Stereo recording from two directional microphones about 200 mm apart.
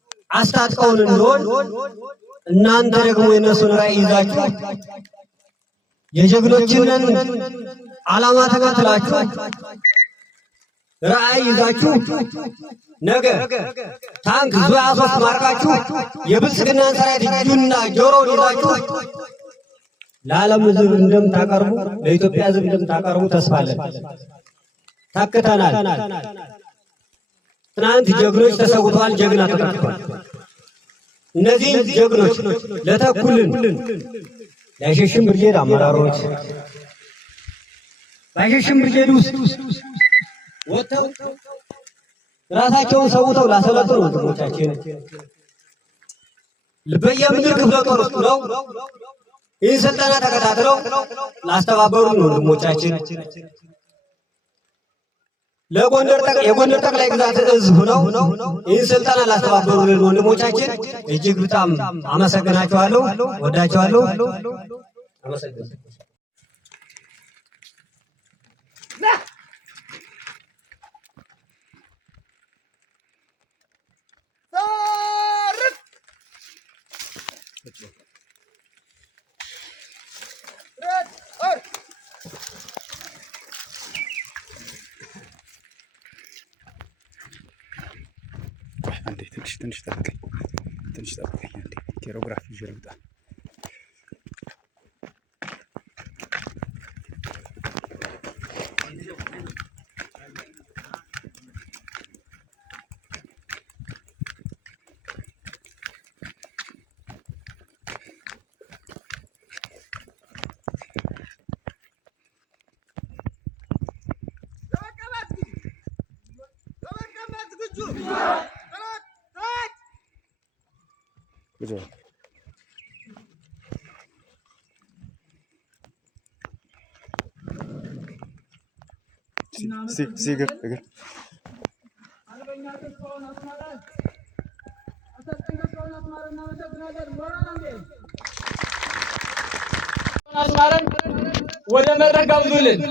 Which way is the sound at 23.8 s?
15° right (ahead or behind).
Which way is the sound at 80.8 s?
25° left (ahead or behind).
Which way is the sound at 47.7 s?
15° right (ahead or behind).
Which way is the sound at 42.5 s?
30° left (ahead or behind).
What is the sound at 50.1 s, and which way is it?
A man's voice, 15° right (ahead or behind).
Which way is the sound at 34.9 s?
10° right (ahead or behind).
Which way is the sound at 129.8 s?
Centre (ahead or behind).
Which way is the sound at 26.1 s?
Centre (ahead or behind).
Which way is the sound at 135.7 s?
5° left (ahead or behind).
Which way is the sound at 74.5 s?
20° left (ahead or behind).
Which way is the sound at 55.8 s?
20° right (ahead or behind).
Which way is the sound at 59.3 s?
15° right (ahead or behind).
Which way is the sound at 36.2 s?
55° left (ahead or behind).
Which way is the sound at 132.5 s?
15° left (ahead or behind).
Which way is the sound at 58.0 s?
15° right (ahead or behind).